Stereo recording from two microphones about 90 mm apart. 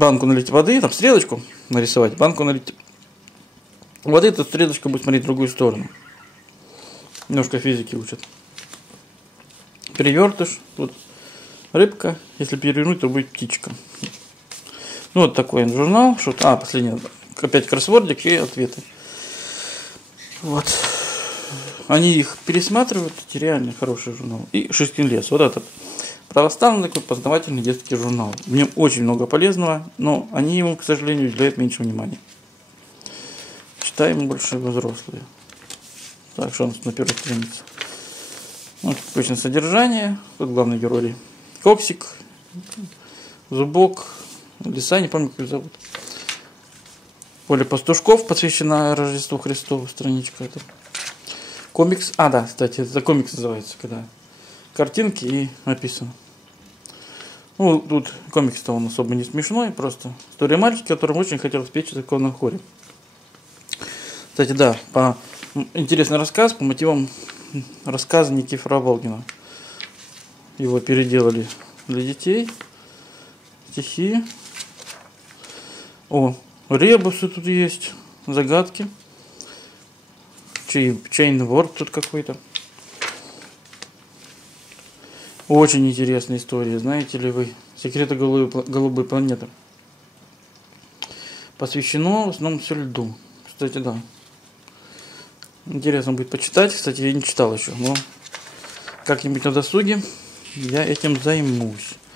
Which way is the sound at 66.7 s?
35° left (ahead or behind).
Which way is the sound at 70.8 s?
35° left (ahead or behind).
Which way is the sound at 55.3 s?
35° left (ahead or behind).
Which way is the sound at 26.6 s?
30° left (ahead or behind).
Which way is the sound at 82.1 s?
25° left (ahead or behind).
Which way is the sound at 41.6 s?
30° left (ahead or behind).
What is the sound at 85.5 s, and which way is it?
Speech, 35° left (ahead or behind).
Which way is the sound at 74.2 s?
10° right (ahead or behind).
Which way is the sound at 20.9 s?
30° left (ahead or behind).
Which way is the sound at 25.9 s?
30° left (ahead or behind).